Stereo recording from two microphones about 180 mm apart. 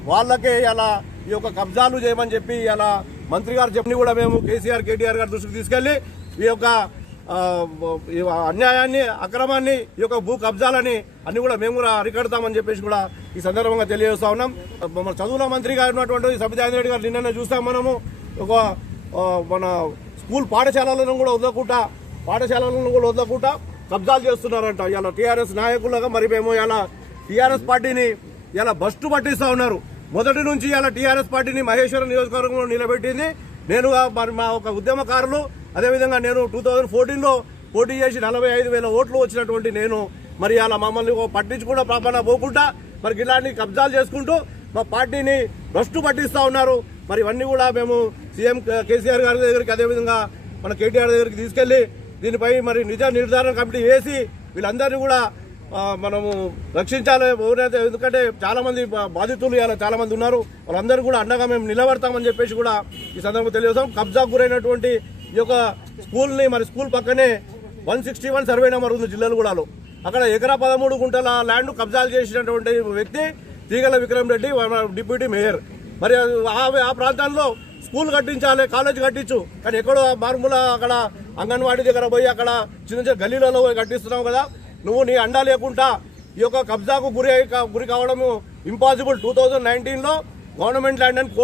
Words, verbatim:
వాళ్ళకే ఇలా ఈ యొక్క కబ్జాలు చేయమని చెప్పి ఇలా మంత్రి గారు చెప్పని కూడా మేము కేసీఆర్ కేటీఆర్ గారి దృష్టికి తీసుకెళ్లి ఈ యొక్క అన్యాయాన్ని అక్రమాన్ని ఈ యొక్క భూ కబ్జాలని అన్ని కూడా మేము కూడా అరికడతామని చెప్పేసి కూడా ఈ సందర్భంగా తెలియజేస్తా ఉన్నాం. మన చదువుల మంత్రి గారు ఉన్నటువంటి సబితాంద్ర రెడ్డి గారు నిన్ననే చూస్తాం మనము. ఒక మన స్కూల్ పాఠశాలలను కూడా వదలకుండా పాఠశాలలను కూడా వదలకుండా కబ్జాలు చేస్తున్నారంట. ఇలా టీఆర్ఎస్ నాయకులుగా మరి మేము ఇలా టీఆర్ఎస్ పార్టీని ఇలా బస్టు పట్టిస్తా ఉన్నారు. మొదటి నుంచి ఇలా టీఆర్ఎస్ పార్టీని మహేశ్వరం నియోజకవర్గంలో నిలబెట్టింది నేను. మా ఒక ఉద్యమకారులు అదేవిధంగా నేను టూ థౌజండ్ ఫోర్టీన్ లో పోటీ చేసి నలభై ఐదు వేల ఓట్లు వచ్చినటువంటి నేను మరి అలా మమ్మల్ని పట్టించుకుంటూ పాపన పోకుండా మరి ఇలాంటి కబ్జాలు చేసుకుంటూ మా పార్టీని భ్రష్టు పట్టిస్తా ఉన్నారు. మరి ఇవన్నీ కూడా మేము సీఎం కేసీఆర్ గారి దగ్గరికి అదేవిధంగా మన కేటీఆర్ దగ్గరికి తీసుకెళ్లి దీనిపై మరి నిజ నిర్ధారణ కమిటీ వేసి వీళ్ళందరినీ కూడా మనము రక్షించాలి. ఎవరైతే ఎందుకంటే చాలా మంది బాధితులు ఇలా చాలా మంది ఉన్నారు. వాళ్ళందరూ కూడా అండగా మేము నిలబడతామని చెప్పేసి కూడా ఈ సందర్భంగా తెలియజేస్తాం. కబ్జాకు గురైనటువంటి ఈ యొక్క స్కూల్ ని మరి స్కూల్ పక్కనే one sixty one survey number ఉంది జిల్లాలగూడలో. అక్కడ ఎకరా పదమూడు గుంటల ల్యాండ్ కబ్జాలు చేసినటువంటి వ్యక్తి తీగల విక్రమ్ రెడ్డి డిప్యూటీ మేయర్. మరి ఆ ప్రాంతాల్లో స్కూల్ కట్టించాలి, కాలేజ్ కట్టించు, కానీ ఎక్కడో మారుమూల అక్కడ అంగన్వాడీ దగ్గర పోయి అక్కడ చిన్న చిన్న గల్లీలలో పోయి కట్టిస్తున్నావు కదా. నువ్వు నీ అండా లేకుండా ఈ యొక్క కబ్జాకు గురి గురి కావడము ఇంపాసిబుల్. టూ థౌజండ్ నైన్టీన్ లో గవర్నమెంట్ ల్యాండ్ అని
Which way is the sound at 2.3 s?
5° left (ahead or behind).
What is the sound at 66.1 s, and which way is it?
Speech, centre (ahead or behind).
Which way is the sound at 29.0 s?
Centre (ahead or behind).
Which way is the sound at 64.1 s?
Centre (ahead or behind).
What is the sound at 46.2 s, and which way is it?
Speech, 15° left (ahead or behind).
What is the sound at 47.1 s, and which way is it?
Speech, 10° right (ahead or behind).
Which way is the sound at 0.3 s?
15° left (ahead or behind).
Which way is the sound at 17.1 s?
Centre (ahead or behind).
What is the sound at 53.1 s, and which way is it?
Speech, centre (ahead or behind).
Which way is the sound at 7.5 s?
Centre (ahead or behind).